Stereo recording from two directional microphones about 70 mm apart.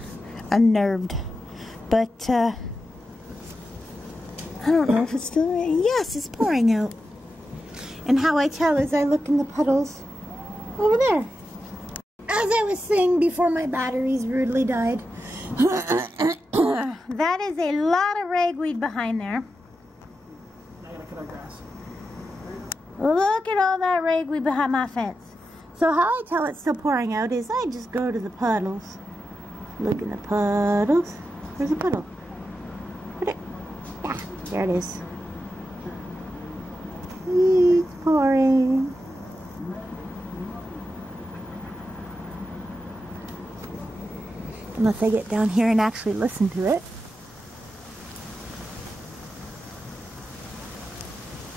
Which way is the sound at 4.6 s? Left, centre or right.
Centre.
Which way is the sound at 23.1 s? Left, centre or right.
Centre.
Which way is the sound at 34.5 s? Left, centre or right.
Right.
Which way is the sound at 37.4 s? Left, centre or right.
Right.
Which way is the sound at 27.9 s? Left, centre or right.
Right.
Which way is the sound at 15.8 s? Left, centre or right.
Right.